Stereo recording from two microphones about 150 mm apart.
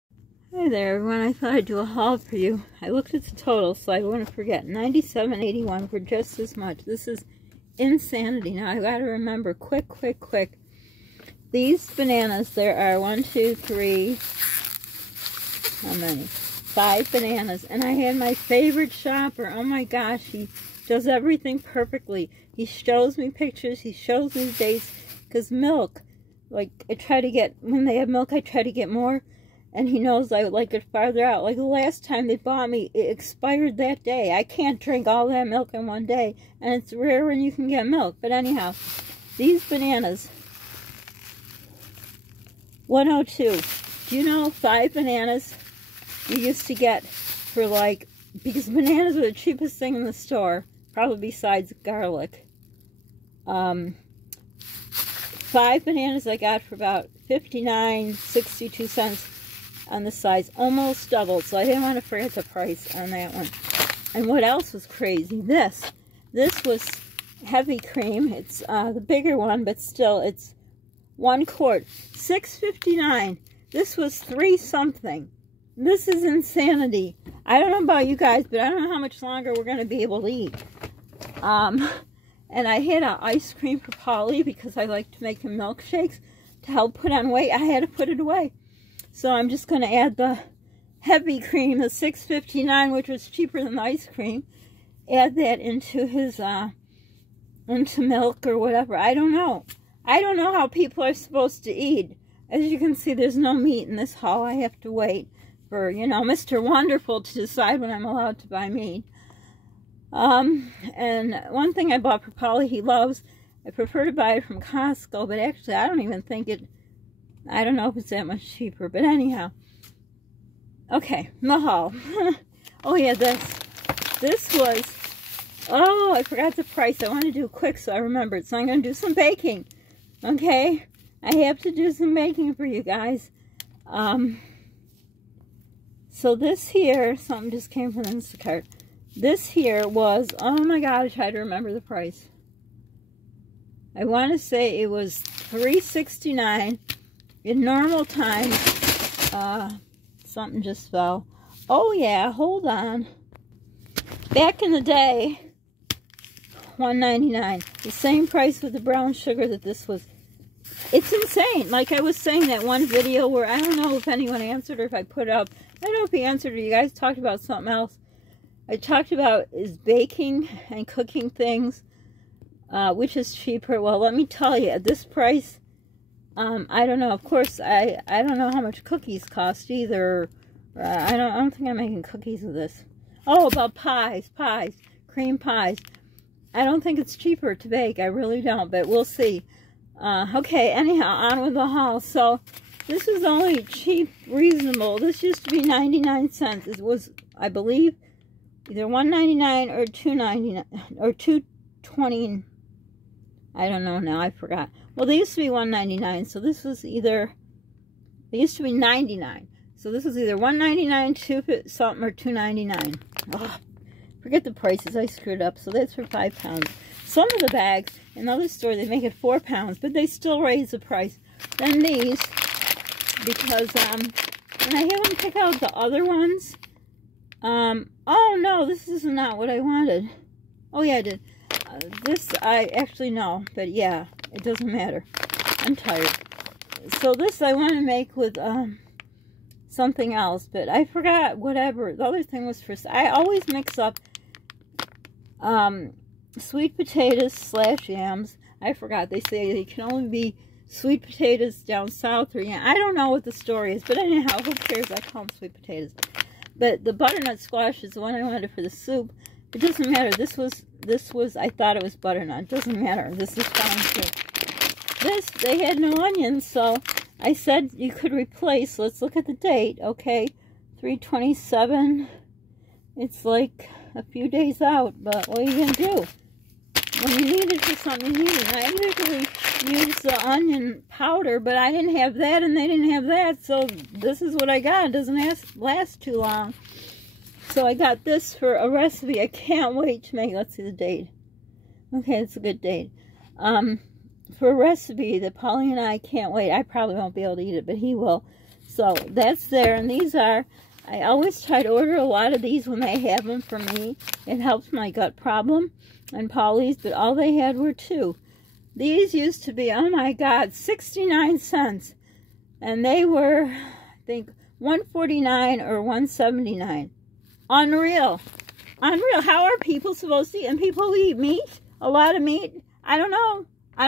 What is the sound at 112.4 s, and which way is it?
Speech, 10° right (ahead or behind).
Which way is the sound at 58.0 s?
20° right (ahead or behind).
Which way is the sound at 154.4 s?
30° right (ahead or behind).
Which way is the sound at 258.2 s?
50° right (ahead or behind).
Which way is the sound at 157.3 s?
35° right (ahead or behind).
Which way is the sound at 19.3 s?
55° right (ahead or behind).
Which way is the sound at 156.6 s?
35° right (ahead or behind).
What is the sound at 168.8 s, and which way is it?
Speech, 50° right (ahead or behind).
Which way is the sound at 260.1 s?
20° right (ahead or behind).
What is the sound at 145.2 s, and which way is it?
Speech, 25° right (ahead or behind).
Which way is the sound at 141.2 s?
45° right (ahead or behind).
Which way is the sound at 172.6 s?
45° right (ahead or behind).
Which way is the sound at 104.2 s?
30° right (ahead or behind).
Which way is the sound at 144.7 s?
10° right (ahead or behind).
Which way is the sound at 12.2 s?
20° right (ahead or behind).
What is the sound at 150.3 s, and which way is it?
Speech, centre (ahead or behind).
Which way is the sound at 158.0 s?
35° right (ahead or behind).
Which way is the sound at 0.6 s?
Centre (ahead or behind).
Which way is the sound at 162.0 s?
45° right (ahead or behind).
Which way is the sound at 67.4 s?
20° right (ahead or behind).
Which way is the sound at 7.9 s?
30° right (ahead or behind).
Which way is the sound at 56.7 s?
40° right (ahead or behind).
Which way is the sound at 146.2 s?
20° right (ahead or behind).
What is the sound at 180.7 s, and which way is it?
Speech, 45° right (ahead or behind).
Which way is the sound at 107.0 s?
45° right (ahead or behind).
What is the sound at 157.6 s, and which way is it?
Speech, 10° right (ahead or behind).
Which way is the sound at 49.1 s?
45° right (ahead or behind).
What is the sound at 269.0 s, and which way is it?
A woman's voice, 15° right (ahead or behind).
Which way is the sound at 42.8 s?
15° right (ahead or behind).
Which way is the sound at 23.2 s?
25° right (ahead or behind).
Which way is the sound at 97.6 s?
15° right (ahead or behind).